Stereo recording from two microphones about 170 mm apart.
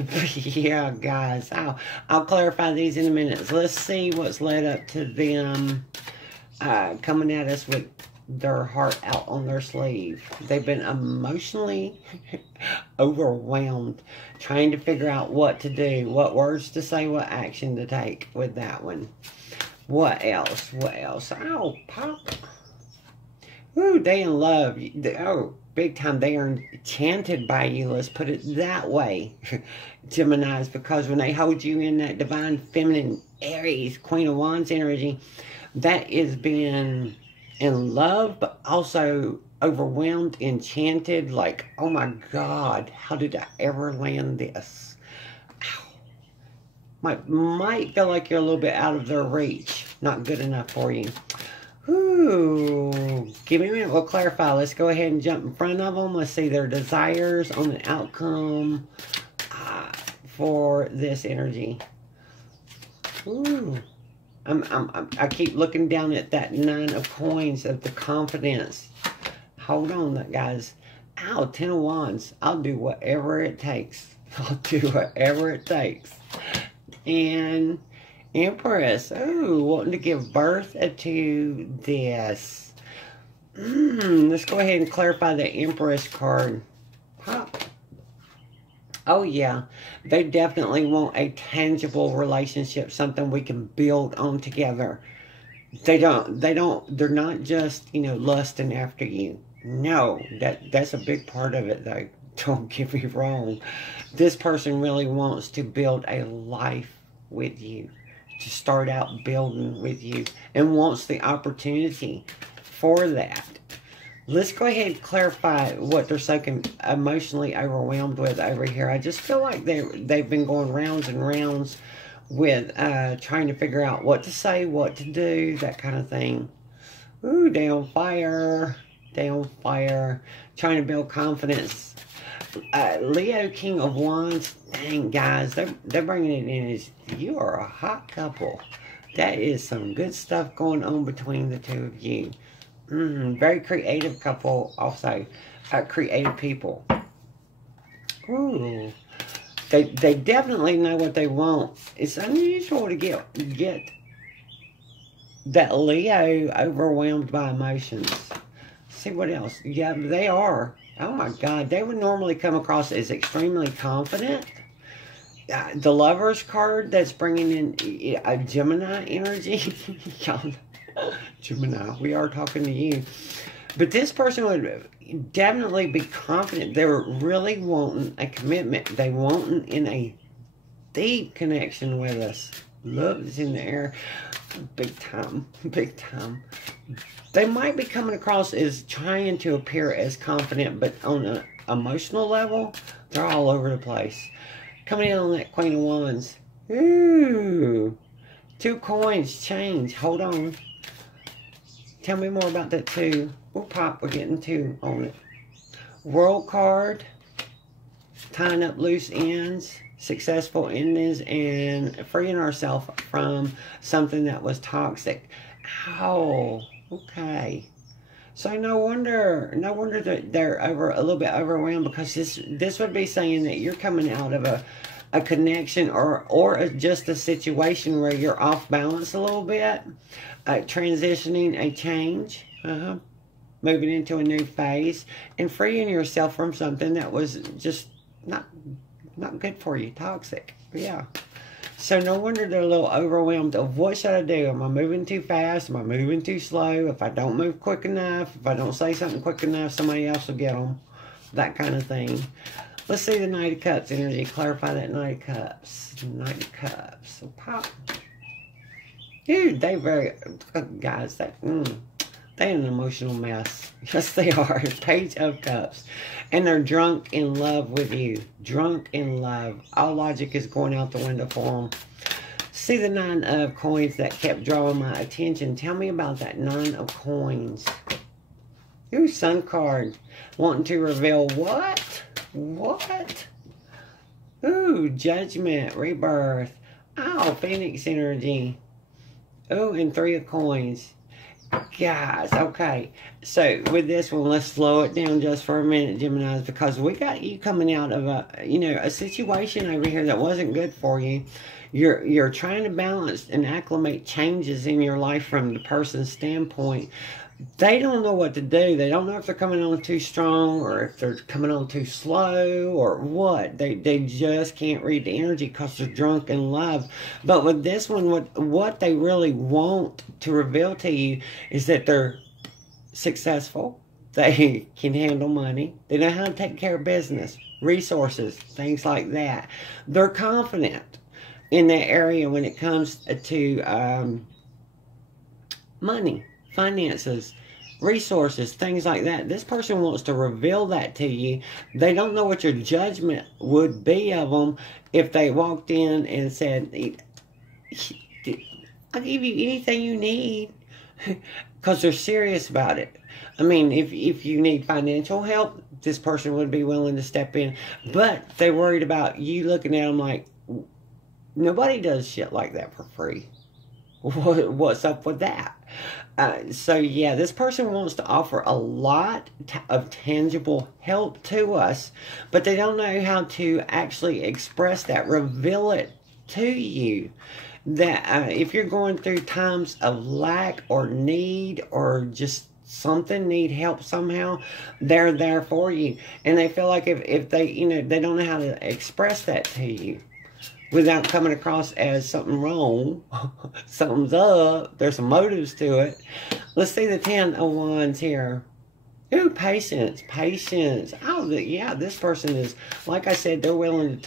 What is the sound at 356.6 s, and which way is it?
Speech, 40° right (ahead or behind).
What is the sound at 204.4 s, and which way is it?
Speech, 55° right (ahead or behind).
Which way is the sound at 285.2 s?
45° right (ahead or behind).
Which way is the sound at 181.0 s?
50° right (ahead or behind).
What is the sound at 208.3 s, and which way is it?
Speech, 45° right (ahead or behind).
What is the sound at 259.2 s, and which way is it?
Speech, 45° right (ahead or behind).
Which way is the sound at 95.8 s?
45° right (ahead or behind).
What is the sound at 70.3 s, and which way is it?
Speech, 45° right (ahead or behind).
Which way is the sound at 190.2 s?
50° right (ahead or behind).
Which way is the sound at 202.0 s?
50° right (ahead or behind).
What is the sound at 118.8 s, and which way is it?
Speech, 50° right (ahead or behind).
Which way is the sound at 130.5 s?
50° right (ahead or behind).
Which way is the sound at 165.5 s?
45° right (ahead or behind).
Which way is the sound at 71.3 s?
45° right (ahead or behind).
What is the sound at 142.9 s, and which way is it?
Speech, 45° right (ahead or behind).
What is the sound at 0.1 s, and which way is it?
Speech, 45° right (ahead or behind).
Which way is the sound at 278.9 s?
50° right (ahead or behind).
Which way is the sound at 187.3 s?
50° right (ahead or behind).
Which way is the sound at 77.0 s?
50° right (ahead or behind).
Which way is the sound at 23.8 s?
45° right (ahead or behind).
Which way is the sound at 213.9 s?
45° right (ahead or behind).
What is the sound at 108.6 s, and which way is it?
Speech, 45° right (ahead or behind).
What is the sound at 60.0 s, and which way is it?
Speech, 50° right (ahead or behind).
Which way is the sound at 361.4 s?
40° right (ahead or behind).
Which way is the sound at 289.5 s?
45° right (ahead or behind).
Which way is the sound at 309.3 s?
45° right (ahead or behind).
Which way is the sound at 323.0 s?
40° right (ahead or behind).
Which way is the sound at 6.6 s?
50° right (ahead or behind).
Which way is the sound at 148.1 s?
45° right (ahead or behind).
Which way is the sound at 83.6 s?
45° right (ahead or behind).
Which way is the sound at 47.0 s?
45° right (ahead or behind).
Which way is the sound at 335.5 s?
40° right (ahead or behind).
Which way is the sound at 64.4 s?
50° right (ahead or behind).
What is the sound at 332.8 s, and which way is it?
Speech, 40° right (ahead or behind).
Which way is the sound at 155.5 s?
50° right (ahead or behind).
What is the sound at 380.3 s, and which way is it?
Speech, 50° right (ahead or behind).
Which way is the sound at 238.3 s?
45° right (ahead or behind).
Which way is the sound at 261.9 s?
45° right (ahead or behind).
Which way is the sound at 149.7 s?
50° right (ahead or behind).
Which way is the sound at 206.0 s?
45° right (ahead or behind).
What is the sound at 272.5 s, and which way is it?
Speech, 45° right (ahead or behind).